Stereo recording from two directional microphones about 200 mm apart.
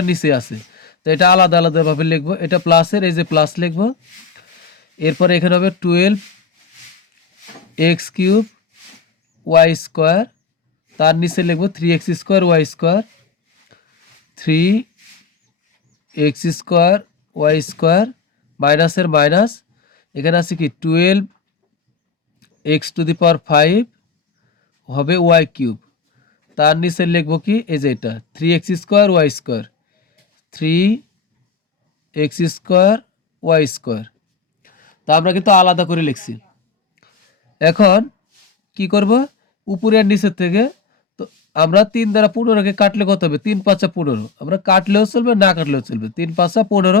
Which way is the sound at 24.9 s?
50° left (ahead or behind).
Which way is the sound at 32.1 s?
45° left (ahead or behind).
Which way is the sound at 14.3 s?
50° left (ahead or behind).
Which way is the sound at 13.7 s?
50° left (ahead or behind).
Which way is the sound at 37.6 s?
50° left (ahead or behind).